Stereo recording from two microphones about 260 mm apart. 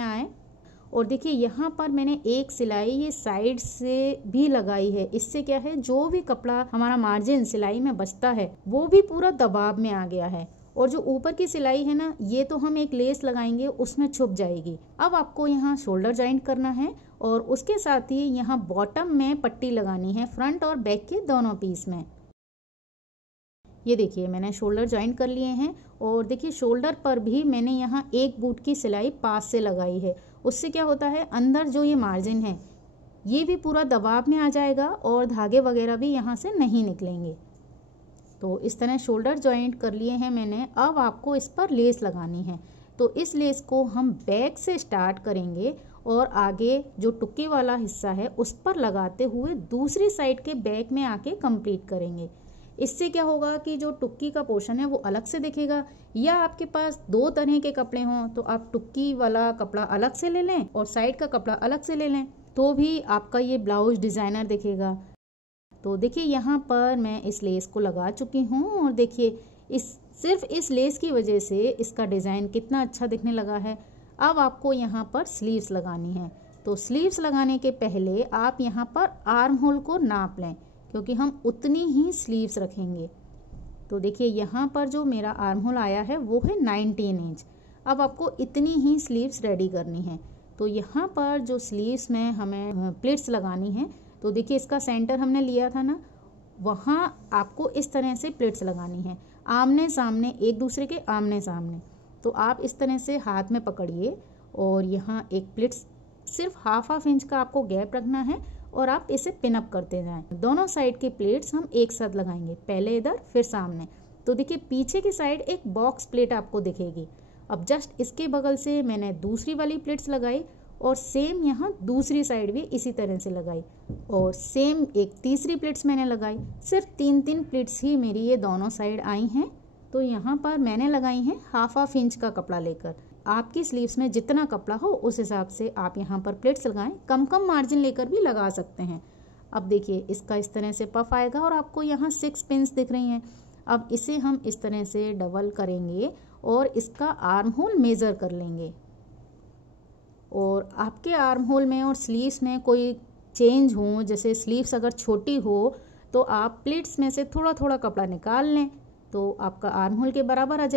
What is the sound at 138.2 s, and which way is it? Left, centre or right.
A woman's voice, left.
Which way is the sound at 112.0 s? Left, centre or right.
Centre.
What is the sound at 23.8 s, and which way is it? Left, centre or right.
A woman's voice, centre.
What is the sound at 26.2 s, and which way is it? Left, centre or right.
A woman's voice, centre.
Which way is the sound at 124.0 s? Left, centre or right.
Left.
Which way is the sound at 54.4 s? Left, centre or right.
Left.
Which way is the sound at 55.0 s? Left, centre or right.
Centre.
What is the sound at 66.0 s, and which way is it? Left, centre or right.
A woman's voice, centre.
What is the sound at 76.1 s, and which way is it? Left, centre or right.
A woman's voice, left.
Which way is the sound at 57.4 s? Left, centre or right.
Left.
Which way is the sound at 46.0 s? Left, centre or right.
Centre.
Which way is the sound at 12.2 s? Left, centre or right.
Left.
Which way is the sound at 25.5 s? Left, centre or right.
Left.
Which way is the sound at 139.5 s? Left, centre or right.
Centre.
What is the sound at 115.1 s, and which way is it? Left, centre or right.
A woman's voice, centre.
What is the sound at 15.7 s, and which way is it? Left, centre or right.
A woman's voice, left.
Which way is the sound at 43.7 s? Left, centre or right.
Centre.